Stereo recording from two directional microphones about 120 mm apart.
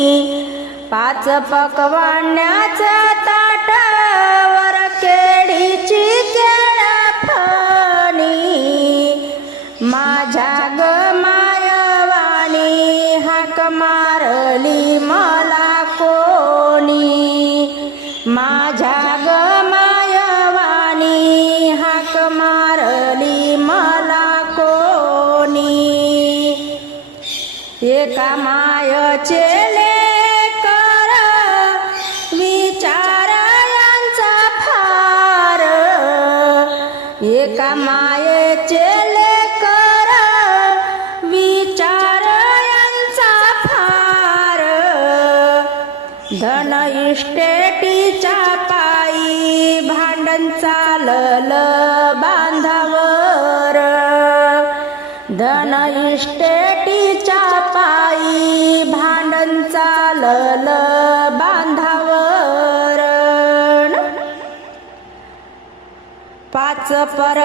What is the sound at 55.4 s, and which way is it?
Music, 40° right (ahead or behind).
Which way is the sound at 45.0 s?
55° right (ahead or behind).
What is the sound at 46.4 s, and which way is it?
Music, 55° right (ahead or behind).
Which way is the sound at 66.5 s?
50° right (ahead or behind).